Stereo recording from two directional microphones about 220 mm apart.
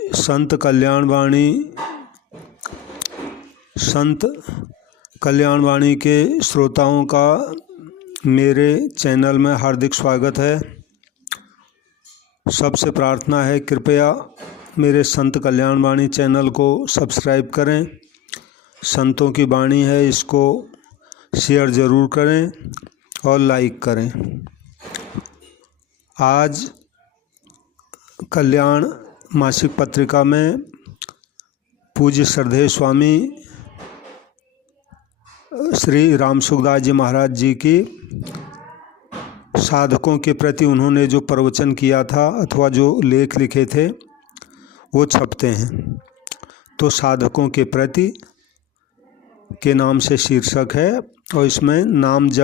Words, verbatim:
संत कल्याण वाणी संत कल्याण वाणी के श्रोताओं का मेरे चैनल में हार्दिक स्वागत है। सबसे प्रार्थना है कृपया मेरे संत कल्याण वाणी चैनल को सब्सक्राइब करें। संतों की वाणी है, इसको शेयर ज़रूर करें और लाइक करें। आज कल्याण मासिक पत्रिका में पूज्य श्रद्धेय स्वामी श्री राम सुखदास जी महाराज जी की साधकों के प्रति उन्होंने जो प्रवचन किया था अथवा जो लेख लिखे थे वो छपते हैं। तो साधकों के प्रति के नाम से शीर्षक है और इसमें नाम जप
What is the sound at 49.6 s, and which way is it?
A man's voice, 45° left (ahead or behind).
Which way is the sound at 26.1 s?
45° left (ahead or behind).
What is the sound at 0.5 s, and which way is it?
Speech, 55° left (ahead or behind).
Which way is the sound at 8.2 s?
50° left (ahead or behind).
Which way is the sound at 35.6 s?
45° left (ahead or behind).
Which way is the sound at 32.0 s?
45° left (ahead or behind).